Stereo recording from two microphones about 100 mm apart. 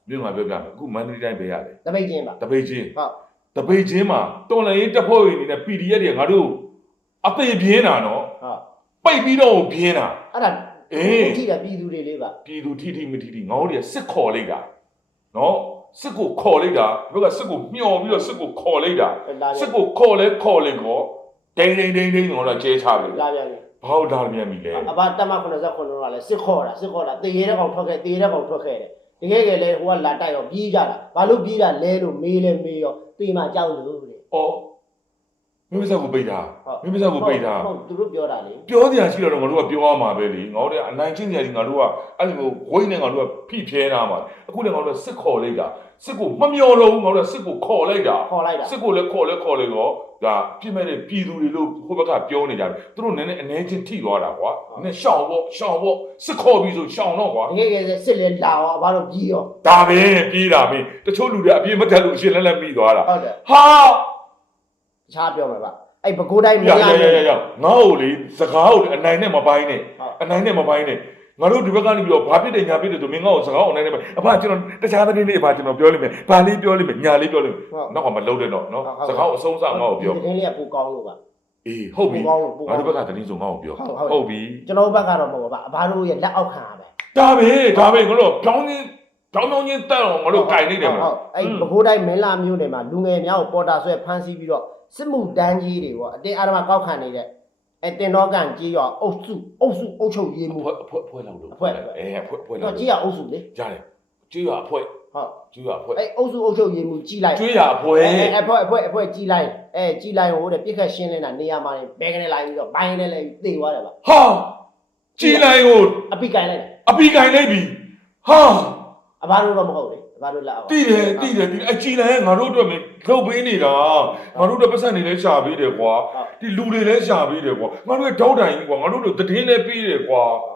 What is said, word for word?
မြို့မှာပြောပြမယ်အခုမန္တလေးတိုင်းပဲရတယ်တပိတ်ချင်းပါတပိတ်ချင်းဟုတ်တပိတ်ချင်းမှာတော်လည်းတက်ဖို့ရင်းနေတဲ့ P D F တွေငါတို့အသေးပြင်းတာနော်ဟုတ်ပိတ်ပြီးတော့ပြင်းတာအဲ့ဒါအေးထိတာပြည်သူတွေလေးပါပြည်သူထိထိမထိထိငါတို့တွေကစစ်ခေါ်လိုက်တာနော်စစ်ကိုခေါ်လိုက်တာဘက်ကစစ်ကိုမျောပြီးတော့စစ်ကိုခေါ်လိုက်တာစစ်ကိုခေါ်လဲခေါ်လဲခေါ်ဒိန်ဒိန်ဒိန်ဒိန်တော့ကျဲချပြီလာပြန်ပြီဘာလို့ဒါပြန်ပြီလဲအဘတက်မခုနစ်ဆယ့်ခုနှစ်လုံးကလည်းစစ်ခေါ်တာစစ်ခေါ်တာတေးရဲကောင်ထွက်ခဲ့တေးရဲကောင်ထွက်ခဲ့တယ်တကယ်ကလည်းဟိုကလာတိုက်တော့ပြေးကြတာဘာလို့ပြေးတာလဲလို့မေးလဲမေးရောတေးမှကြောက်လို့တဲ့ဩမင်းမဆက်ကိုပိတ်တာမင်းမဆက်ကိုပိတ်တာဟုတ်သူတို့ပြောတာလေပြောတရားရှိတော့ငါတို့ကပြောရမှာပဲလေငါတို့ကအနိုင်ချင်းနေတယ်ငါတို့ကအဲ့လိုဝိန်းနေငါတို့ကဖိဖျဲတာမှာအခုလည်းငါတို့စစ်ခေါ်လိုက်တာစစ်ကိုမမျောတော့ဘူးငါတို့ကစစ်ကိုခေါ်လိုက်တာခေါ်လိုက်တာစစ်ကိုလည်းခေါ်လဲခေါ်လဲတော့ဒါပြစ်မဲ့တဲ့ပြည်သူတွေလို့ဟိုဘက်ကပြောနေကြတယ်သူတို့နည်းနည်းအနေချင်းထိသွားတာကွာနည်းရှောင်ပေါ့ရှောင်ပေါ့စစ်ခေါ်ပြီးဆိုရှောင်တော့ကွာတကယ်ကဲစစ်လဲလာရောဘာလို့ပြေးရောဒါပဲပြေးတာမင်းတချို့လူတွေအပြေးမတက်လို့အရှင်လက်လက်မိသွားတာဟုတ်တယ်ဟာချားပြောမှာပါအဲ့ဘကိုးတိုင်းမရရရရငါ့ကိုလေစကားကိုအနိုင်နဲ့မပိုင်းနဲ့အနိုင်နဲ့မပိုင်းနဲ့ငါတို့ဒီဘက်ကနေပြီးတော့ဘာဖြစ်တယ်ညာဖြစ်တယ်ဆိုမင်းငါ့ကိုစကားကိုအနိုင်နဲ့အဖကျွန်တော်တခြားသတင်းလေးအဖကျွန်တော်ပြောလိမ့်မယ်ဘာလေးပြောလိမ့်မယ်ညာလေးပြောလိမ့်မယ်နောက်ကမလုံးတဲ့တော့နော်စကားကိုအဆုံးစငါ့ကိုပြောသတင်းလေးကပိုကောင်းလို့ပါအေးဟုတ်ပြီငါတို့ဘက်ကသတင်းဆိုငါ့ကိုပြောဟုတ်ပြီကျွန်တော်ဘက်ကတော့မဟုတ်ပါအဘတို့ရဲ့လက်အောက်ခံရပဲဒါပဲဒါပဲငါတို့ပြောင်းနေတောင်းတောင်းချင်းတက်အောင်ငါတို့ကြိုင်နေတယ်မလားအဲ့ဘကိုးတိုင်းမင်းလာမျိုးနယ်မှာလူငယ်များကိုပေါ်တာဆွဲဖမ်းဆီးပြီးတော့စစ်မှုတန်းကြီးတွေပေါ့အတင်းအားဓမ္မကောက်ခံနေတဲ့အဲတင်တော့ကန်ကြီးရောအုပ်စုအုပ်စုအုပ်ချုပ်ရေးမှုအဖွဲ့အဖွဲ့လောက်လို့အဖွဲ့အဲအဖွဲ့အဖွဲ့လောက်ကြီးရအုပ်စုလေရတယ်ကြီးရအဖွဲ့ဟုတ်ကြီးရအဖွဲ့အဲအုပ်စုအုပ်ချုပ်ရေးမှုကြီးလိုက်ကြီးရအဖွဲ့အဲအဖွဲ့အဖွဲ့အဖွဲ့ကြီးလိုက်အဲကြီးလိုက်ဟိုတဲ့ပြစ်ခတ်ရှင်းနေတာနေရာမှာဘဲကနေလိုက်ပြီးတော့ဘိုင်းနဲ့လည်းတေသွားတယ်ဗျဟာကြီးလိုက်ကိုအပိကိုင်လိုက်အပိကိုင်လိုက်ပြီဟာအဘာလို့တော့မဟုတ်လေဘာလို့လာအောင်တည်တယ်တည်တယ်ဒီအကြည်လည်းငါတို့အတွက်မလုတ်ပေးနေတာငါတို့အတွက်ပတ်စံနေလဲရှာပေးတယ်ကွာဒီလူတွေလည်းရှာပေးတယ်ကွာငါတို့ရဲ့တောက်တိုင်ကြီးကွာငါတို့တို့တည်င်းလည်းပေးတယ်ကွာ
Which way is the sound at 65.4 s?
40° left (ahead or behind).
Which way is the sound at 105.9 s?
40° left (ahead or behind).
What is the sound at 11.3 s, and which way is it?
Speech, 45° left (ahead or behind).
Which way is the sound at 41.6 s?
15° right (ahead or behind).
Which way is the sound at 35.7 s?
15° right (ahead or behind).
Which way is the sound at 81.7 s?
20° right (ahead or behind).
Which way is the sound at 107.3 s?
15° right (ahead or behind).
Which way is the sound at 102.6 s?
40° left (ahead or behind).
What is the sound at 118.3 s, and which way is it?
Gasp, 20° right (ahead or behind).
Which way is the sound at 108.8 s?
40° left (ahead or behind).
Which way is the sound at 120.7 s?
15° right (ahead or behind).